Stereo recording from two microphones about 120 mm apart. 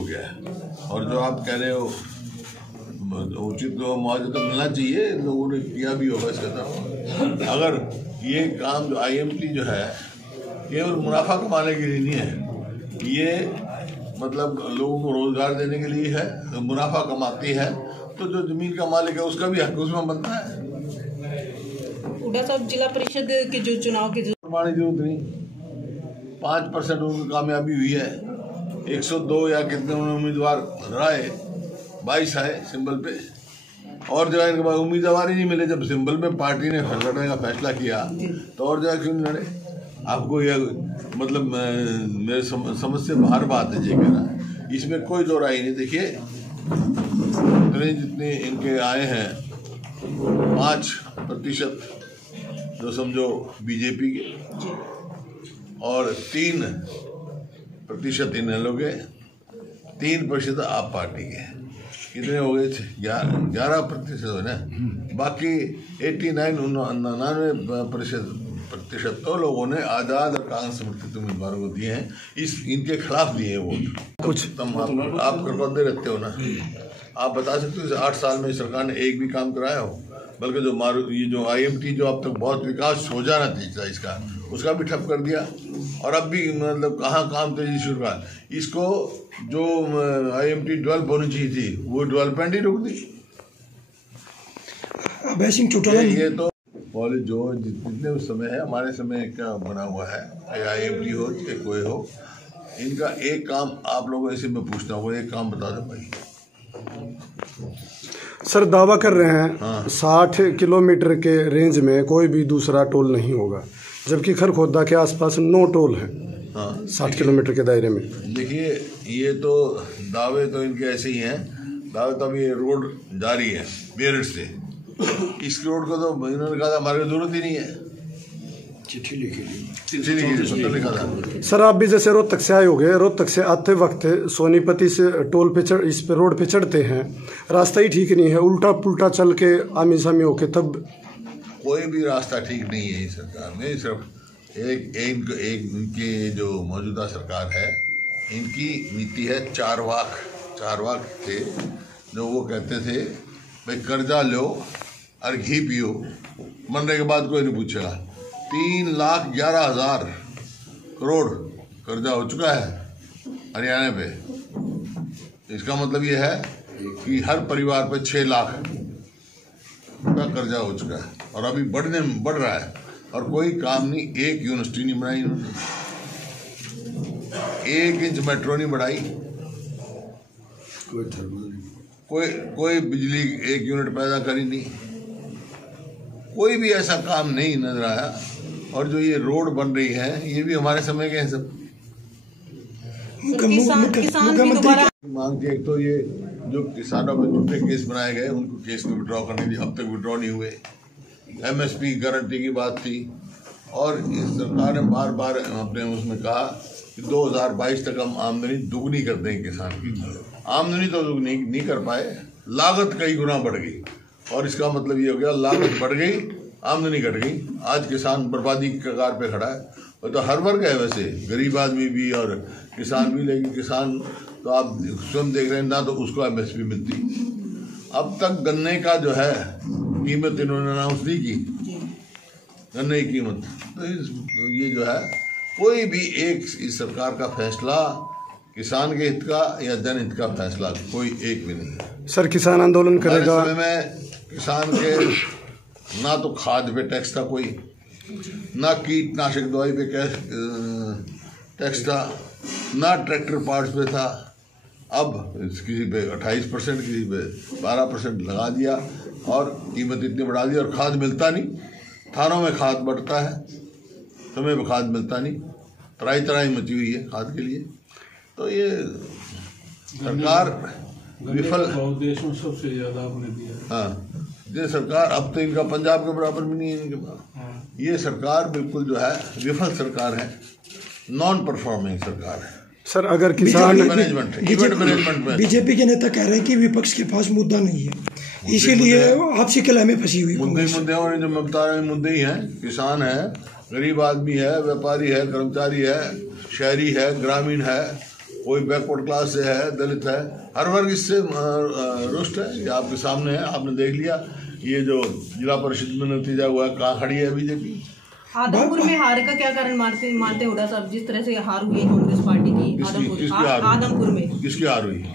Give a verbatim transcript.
हो गया है। और जो आप कह रहे हो उचित मुआवजा तो मिलना चाहिए, लोगों ने किया भी होगा इसका तरफ। अगर ये काम जो आई एम टी जो है केवल मुनाफा कमाने के लिए नहीं है, ये मतलब लोगों को रोजगार देने के लिए है, तो मुनाफा कमाती है तो जो जमीन का मालिक है उसका भी हक उसमें बनता है। हुड्डा साहब, जिला परिषद के जो चुनाव की जरूरत नहीं, पाँच परसेंट उनकी कामयाबी हुई है। एक सौ दो या कितने उन्होंने उम्मीदवार लड़ाए, बाईस आए सिंबल पे, और जगह इनके पास उम्मीदवार ही नहीं मिले। जब सिंबल में पार्टी ने लड़ने का फैसला किया तो और जगह क्यों नहीं लड़े? आपको यह मतलब मेरे समझ से बाहर बात है, ये कहना इसमें कोई दो राय नहीं। देखिए जितने जितने इनके आए हैं पाँच प्रतिशत जो समझो बीजेपी के, और तीन प्रतिशत इन लोग के, तीन प्रतिशत आप पार्टी के, कितने हो गए? ग्यारह ग्यारह प्रतिशत हो ना। बाकी एट्टी नाइन उन्नानवे प्रतिशत प्रतिशत तो लोगों ने आज़ाद और कांग्रेस समर्थित उम्मीदवारों को दिए हैं, इस इनके खिलाफ दिए हैं वोट। कुछ तुम आप, आप करवाते रहते हो ना, आप बता सकते हो आठ साल में सरकार ने एक भी काम कराया हो? बल्कि जो मारू ये जो आई एम टी जो अब तक बहुत विकास हो जाना चाहिए इसका, उसका भी ठप कर दिया। और अब भी मतलब कहाँ काम तेजी शुरू हुआ, इसको जो आई एम टी डेवलप होनी चाहिए थी वो डेवलपमेंट ही रुक दी। ये तो कॉलेज जो जितने उस समय है, हमारे समय क्या बना हुआ है, आई एम टी हो चाहे कोई हो, इनका एक काम आप लोगों से मैं पूछता हूँ, एक काम बता दो भाई। सर दावा कर रहे हैं हाँ। साठ किलोमीटर के रेंज में कोई भी दूसरा टोल नहीं होगा, जबकि खरखोदा के आसपास नो टोल है हाँ। साठ किलोमीटर के दायरे में। देखिए ये तो दावे तो इनके ऐसे ही हैं, दावे तो अभी ये रोड जारी है मेरठ से, इस रोड को तो इन्होंने कहा था हमारे को जरूरत ही नहीं है, चिट्ठी लिखी चिट्ठी लिखी लिखा था। सर आप भी जैसे रोहतक से आए हो गए, रोहतक से आते वक्त सोनीपति से टोल पे चढ़ इस पे रोड पे चढ़ते हैं, रास्ता ही ठीक नहीं है, उल्टा पुल्टा चल के आमी सामी होके, तब कोई भी रास्ता ठीक नहीं है इस सरकार में। सिर्फ एक एक, एक इनके जो मौजूदा सरकार है इनकी नीति है चारवाक। चारवाक थे जो वो कहते थे भाई कर्जा लो और घी पियो, मरने के बाद कोई नहीं पूछेगा। तीन लाख ग्यारह हजार करोड़ कर्जा हो चुका है हरियाणा पे। इसका मतलब ये है कि हर परिवार पे छः लाख का कर्जा हो चुका है और अभी बढ़ने में बढ़ रहा है और कोई काम नहीं। एक यूनिवर्सिटी नहीं बनाई इन्होंने, एक इंच मेट्रो नहीं बढ़ाई, कोई थर्मल नहीं, कोई कोई बिजली एक यूनिट पैदा करी नहीं, कोई भी ऐसा काम नहीं नजर आया। और जो ये रोड बन रही है ये भी हमारे समय के हैं सब। किसान, किसान भी दोबारा मांग थी, एक तो ये जो किसानों पर झूठे केस बनाए गए उनको केस को विड्रॉ करने दी, अब तक विड्रॉ नहीं हुए। एमएसपी गारंटी की बात थी और इस सरकार ने बार बार अपने उसमें कहा कि दो हज़ार बाईस तक हम आमदनी दुगनी कर देंगे किसान की। आमदनी तो दुगनी नहीं कर पाए, लागत कई गुना बढ़ गई और इसका मतलब ये हो गया लागत बढ़ गई, आमदनी घट गई। आज किसान बर्बादी के कगार पे खड़ा है। और तो हर वर्ग है वैसे, गरीब आदमी भी और किसान भी, लेकिन किसान तो आप स्वयं देख रहे हैं ना तो उसको एमएसपी मिलती। अब तक गन्ने का जो है कीमत इन्होंने अनाउंस नहीं की, गन्ने की कीमत। तो इस ये जो है कोई भी एक इस सरकार का फैसला किसान के हित का या जनहित का फैसला कोई एक भी नहीं है। सर किसान आंदोलन करेगा समय में किसान के ना तो खाद पे टैक्स था कोई, ना कीटनाशक दवाई पे टैक्स था, ना ट्रैक्टर पार्ट्स पे था। अब किसी पे अट्ठाईस परसेंट किसी पे बारह परसेंट लगा दिया और कीमत इतनी बढ़ा दी और खाद मिलता नहीं। थानों में खाद बढ़ता है, समय पे खाद मिलता नहीं, तराई तराई मची हुई है खाद के लिए। तो ये सरकार विफल, देश में सबसे ज्यादा आपने दिया। हाँ, ये सरकार अब तो इनका पंजाब के बराबर भी नहीं है इनके पास। ये सरकार बिल्कुल जो है विफल सरकार है, नॉन परफॉर्मिंग सरकार है। सर अगर किसान मैनेजमेंट मैनेजमेंट बीजेपी के नेता कह रहे हैं कि विपक्ष के पास मुद्दा नहीं है, इसीलिए आपसी कलह में फंसी हुई। मुद्दे मुद्दे और जो मैं बता रहे हैं मुद्दे ही हैं। किसान है, गरीब आदमी है, व्यापारी है, कर्मचारी है, शहरी है, ग्रामीण है, कोई बैकवर्ड क्लास से है, दलित है, हर वर्ग इससे रुष्ट है। ये आपके सामने है, आपने देख लिया। ये जो जिला परिषद में नतीजा हुआ है, कहाँ खड़ी है बीजेपी। आदमपुर में हार का क्या कारण मानते मानते हुडा साहब, जिस तरह से हार हुई है कांग्रेस पार्टी की आदमपुर, आदमपुर में किसकी हार हुई?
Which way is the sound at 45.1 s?
Centre (ahead or behind).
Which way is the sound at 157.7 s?
5° right (ahead or behind).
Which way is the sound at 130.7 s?
5° right (ahead or behind).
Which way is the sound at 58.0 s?
10° right (ahead or behind).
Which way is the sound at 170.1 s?
Centre (ahead or behind).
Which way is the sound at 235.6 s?
5° right (ahead or behind).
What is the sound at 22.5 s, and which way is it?
Speech, 90° right.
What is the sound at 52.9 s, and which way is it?
Speech, 15° right (ahead or behind).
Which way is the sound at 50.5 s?
5° right (ahead or behind).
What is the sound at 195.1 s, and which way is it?
A man's voice, 5° right (ahead or behind).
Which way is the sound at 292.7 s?
15° right (ahead or behind).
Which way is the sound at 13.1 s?
10° right (ahead or behind).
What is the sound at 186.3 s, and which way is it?
Speech, 10° right (ahead or behind).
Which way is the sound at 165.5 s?
5° right (ahead or behind).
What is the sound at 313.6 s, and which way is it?
A man's voice, 55° right (ahead or behind).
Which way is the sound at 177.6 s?
5° right (ahead or behind).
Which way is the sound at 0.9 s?
10° right (ahead or behind).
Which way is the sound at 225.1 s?
10° right (ahead or behind).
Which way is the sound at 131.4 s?
15° right (ahead or behind).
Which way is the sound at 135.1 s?
15° right (ahead or behind).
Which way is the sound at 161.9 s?
10° right (ahead or behind).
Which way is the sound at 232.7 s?
5° right (ahead or behind).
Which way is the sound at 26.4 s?
10° right (ahead or behind).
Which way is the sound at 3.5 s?
10° right (ahead or behind).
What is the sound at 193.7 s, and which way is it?
A woman's voice, 60° right (ahead or behind).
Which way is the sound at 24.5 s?
10° right (ahead or behind).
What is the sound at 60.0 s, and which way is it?
A man's voice, 5° right (ahead or behind).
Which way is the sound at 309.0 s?
35° right (ahead or behind).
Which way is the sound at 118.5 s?
Centre (ahead or behind).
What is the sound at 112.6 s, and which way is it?
A man's voice, 15° right (ahead or behind).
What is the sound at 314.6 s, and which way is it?
A man's voice, 10° right (ahead or behind).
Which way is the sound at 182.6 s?
10° right (ahead or behind).